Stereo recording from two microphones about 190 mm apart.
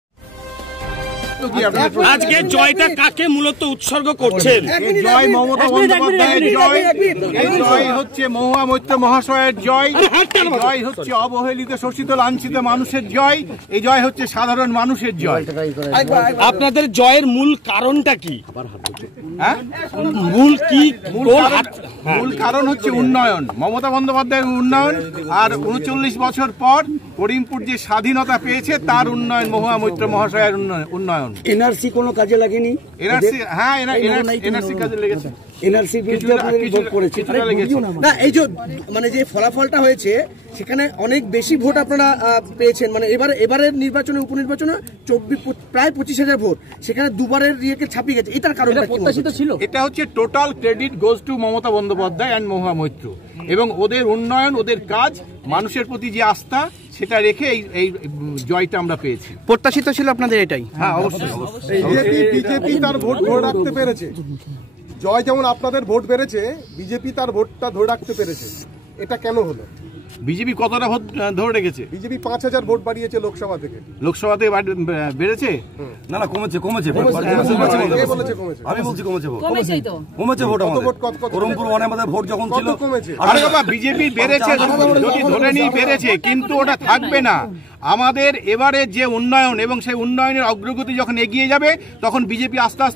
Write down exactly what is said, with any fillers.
আজকে জয়টা কাকে মূলত উৎসর্গ করছেন? জয় মমতা বন্দ্যোপাধ্যায়ের জয়, এই জয় হচ্ছে মহুয়া মৈত্র মহাশয়ের জয়, জয় হচ্ছে অবহেলিত শোষিত লাঞ্ছিত মানুষের জয়, এই জয় হচ্ছে সাধারণ মানুষের জয়। আপনাদের জয়ের মূল কারণটা কি? হ্যাঁ, মূল কি? মূল কারণ হচ্ছে উন্নয়ন, মমতা বন্দ্যোপাধ্যায়ের উন্নয়ন, আর উনচল্লিশ বছর পর করিমপুর যে স্বাধীনতা পেয়েছে তার উন্নয়ন, মহুয়া মৈত্র মহাশয়ের উন্নয়ন। এনআরসি কোনো কাজে লাগেনি? এনআরসি হ্যাঁ এনআরসি কাজে লেগেছে। এনআরসি বিরুদ্ধে ভোট করেছে না, এই যে মানে যে ফলাফলটা হয়েছে সেখানে অনেক বেশি ভোট আপনারা পেয়েছেন, মানে এবারে এবারের নির্বাচনে উপনির্বাচনে চব্বিশ প্রায় পঁচিশ হাজার ভোট, সেখানে দুবারের ইয়েকে ছাপিয়ে গেছে, এটার কারণটা প্রত্যাশিত ছিল? এটা হচ্ছে total credit goes to Mamata Bandyopadhyay and Mahua Moitra, এবং ওদের উন্নয়ন, ওদের কাজ, মানুষের প্রতি যে আস্থা, সেটা রেখে এই এই জয়টা আমরা পেয়েছি। প্রত্যাশিত ছিল আপনাদের এটাই? হ্যাঁ অবশ্যই। বিজেপি তার ভোট ধরে রাখতে পেরেছে, জয় যেমন আপনাদের ভোট বেড়েছে, বিজেপি তার ভোটটা ধরে রাখতে পেরেছে, এটা কেন হলো? বিজেপি কতটা ভোট ধরে রেখেছে? বিজেপি পাঁচ হাজার ভোট বাড়িয়েছে লোকসভা থেকে। লোকসভা থেকে বেড়েছে? না না কমেছে, কমেছে আমি বলছি কমেছে ভোট, কমেছে ভোট আমাদের। করমপুর ওয়ানে আমাদের ভোট যখন ছিল কমেছে। আরে বাবা বিজেপি বেড়েছে, যদি ধরে নিই বেড়েছে, কিন্তু ওটা থাকবে না। আমাদের এবারে যে উন্নয়ন এবং সেই উন্নয়নের অগ্রগতি যখন এগিয়ে যাবে তখন বিজেপি আস্তে আস্তে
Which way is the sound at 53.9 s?
10° left (ahead or behind).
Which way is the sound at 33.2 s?
Centre (ahead or behind).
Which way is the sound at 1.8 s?
40° left (ahead or behind).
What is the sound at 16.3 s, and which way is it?
Speech, 30° left (ahead or behind).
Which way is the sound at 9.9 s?
40° left (ahead or behind).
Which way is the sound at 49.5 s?
5° left (ahead or behind).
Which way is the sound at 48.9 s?
65° right (ahead or behind).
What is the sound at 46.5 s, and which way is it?
A man's voice, 65° left (ahead or behind).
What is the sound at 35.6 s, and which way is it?
Speech, 65° left (ahead or behind).